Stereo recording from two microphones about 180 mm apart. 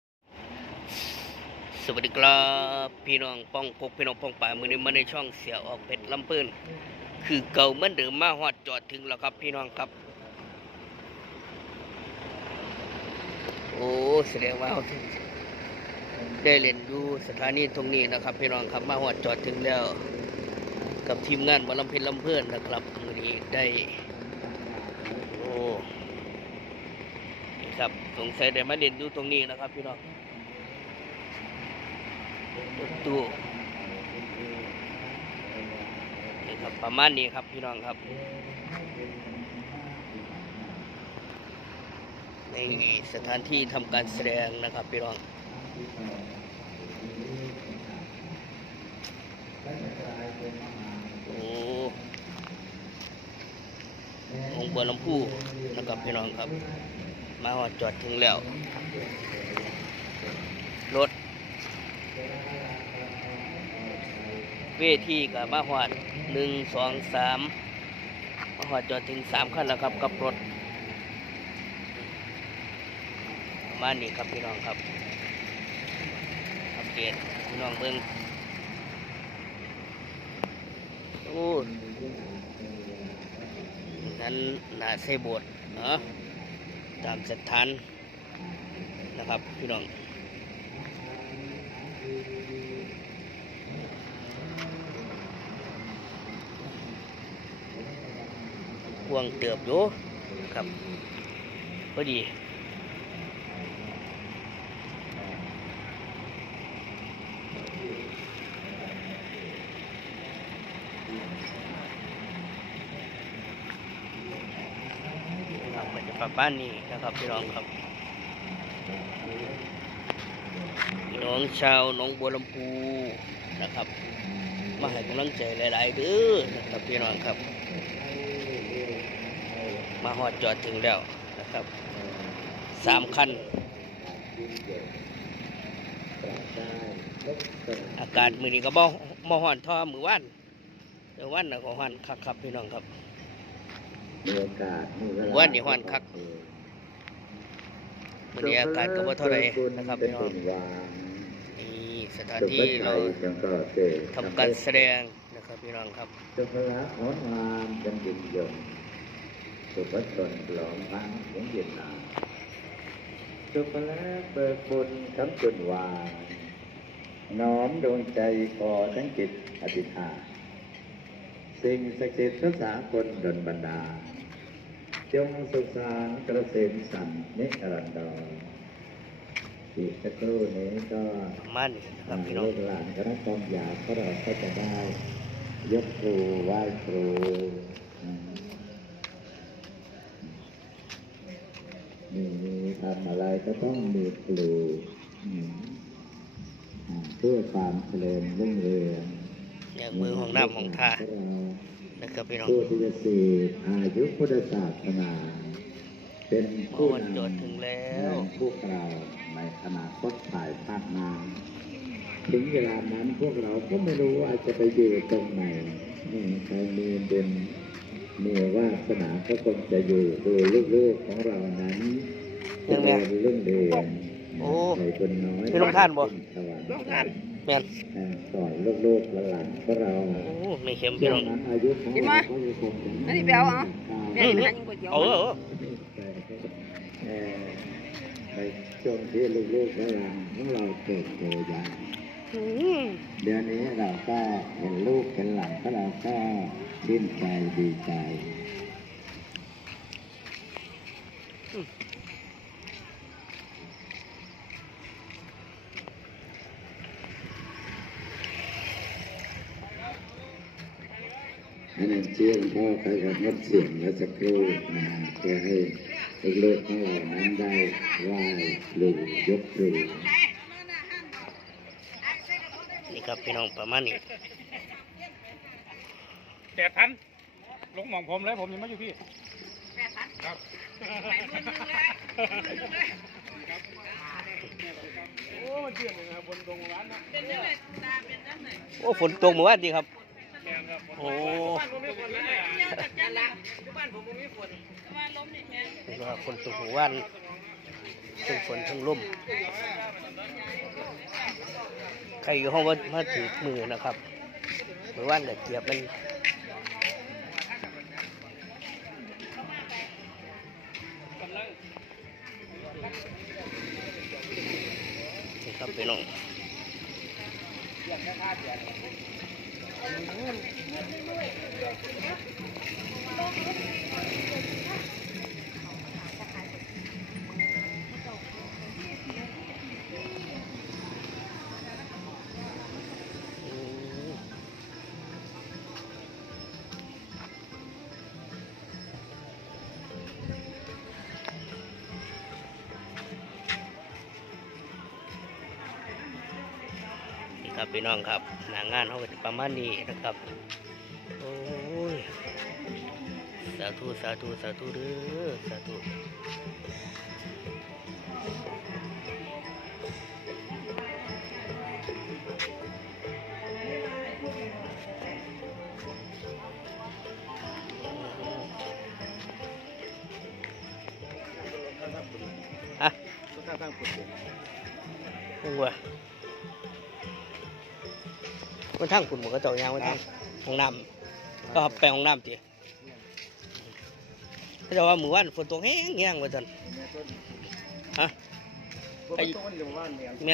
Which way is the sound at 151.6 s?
20° left (ahead or behind).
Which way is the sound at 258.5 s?
55° right (ahead or behind).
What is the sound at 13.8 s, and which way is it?
Speech, 25° left (ahead or behind).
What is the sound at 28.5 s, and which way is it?
Speech, 10° left (ahead or behind).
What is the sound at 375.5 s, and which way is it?
Speech, 10° right (ahead or behind).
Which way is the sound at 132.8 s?
30° left (ahead or behind).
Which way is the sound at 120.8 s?
10° left (ahead or behind).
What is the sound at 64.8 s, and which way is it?
Speech, centre (ahead or behind).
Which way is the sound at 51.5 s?
40° left (ahead or behind).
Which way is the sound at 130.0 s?
25° left (ahead or behind).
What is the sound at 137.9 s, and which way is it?
Speech, 30° left (ahead or behind).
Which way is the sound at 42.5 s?
15° left (ahead or behind).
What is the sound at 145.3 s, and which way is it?
Speech, 20° left (ahead or behind).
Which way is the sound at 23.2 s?
25° left (ahead or behind).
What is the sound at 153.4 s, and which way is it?
Speech, 35° left (ahead or behind).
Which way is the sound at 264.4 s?
35° right (ahead or behind).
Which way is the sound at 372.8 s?
15° right (ahead or behind).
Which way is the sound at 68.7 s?
5° left (ahead or behind).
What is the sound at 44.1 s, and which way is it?
Speech, 25° left (ahead or behind).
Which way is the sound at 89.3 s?
35° left (ahead or behind).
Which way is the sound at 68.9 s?
5° left (ahead or behind).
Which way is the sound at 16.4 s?
20° left (ahead or behind).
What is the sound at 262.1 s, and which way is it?
A man's voice, 20° right (ahead or behind).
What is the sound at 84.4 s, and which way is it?
Speech, 20° left (ahead or behind).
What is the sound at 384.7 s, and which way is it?
A man's voice, 35° left (ahead or behind).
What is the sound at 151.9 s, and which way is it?
Speech, 20° left (ahead or behind).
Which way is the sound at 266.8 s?
60° right (ahead or behind).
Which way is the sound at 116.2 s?
5° right (ahead or behind).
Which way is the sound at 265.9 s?
60° right (ahead or behind).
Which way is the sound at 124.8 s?
30° left (ahead or behind).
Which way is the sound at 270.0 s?
40° right (ahead or behind).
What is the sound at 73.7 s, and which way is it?
Speech, centre (ahead or behind).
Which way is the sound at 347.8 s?
5° right (ahead or behind).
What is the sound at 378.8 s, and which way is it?
A man's voice, 20° left (ahead or behind).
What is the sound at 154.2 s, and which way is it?
Speech, 15° left (ahead or behind).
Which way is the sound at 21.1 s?
25° left (ahead or behind).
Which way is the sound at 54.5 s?
30° left (ahead or behind).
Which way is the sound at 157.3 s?
25° left (ahead or behind).